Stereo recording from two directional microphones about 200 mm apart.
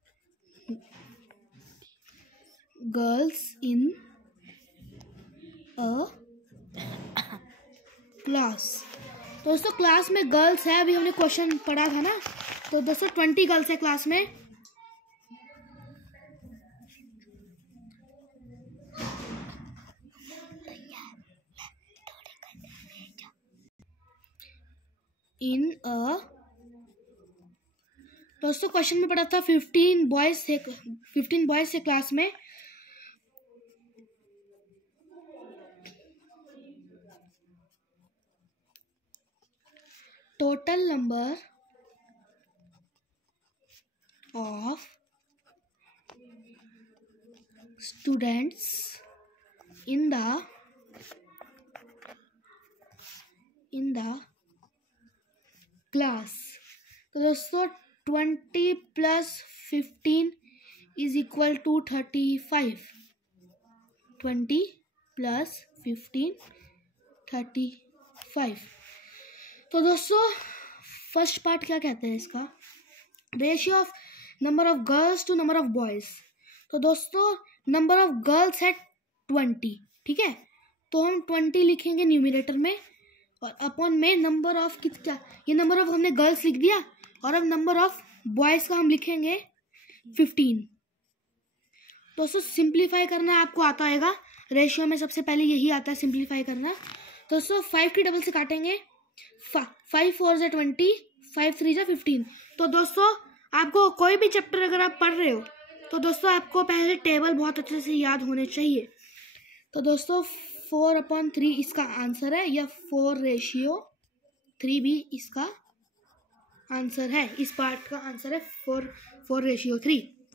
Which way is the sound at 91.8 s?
45° left (ahead or behind).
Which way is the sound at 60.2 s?
50° left (ahead or behind).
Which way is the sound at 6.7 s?
20° right (ahead or behind).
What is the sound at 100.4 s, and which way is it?
A woman's voice, 50° left (ahead or behind).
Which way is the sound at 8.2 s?
45° left (ahead or behind).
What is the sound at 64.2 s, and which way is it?
A woman's voice, 50° left (ahead or behind).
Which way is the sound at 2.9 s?
40° left (ahead or behind).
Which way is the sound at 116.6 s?
40° left (ahead or behind).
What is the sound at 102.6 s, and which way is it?
Speech, 30° left (ahead or behind).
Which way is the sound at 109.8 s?
45° left (ahead or behind).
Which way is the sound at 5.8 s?
40° left (ahead or behind).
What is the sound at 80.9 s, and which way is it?
A woman's voice, 45° left (ahead or behind).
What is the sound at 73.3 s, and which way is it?
A woman's voice, 45° left (ahead or behind).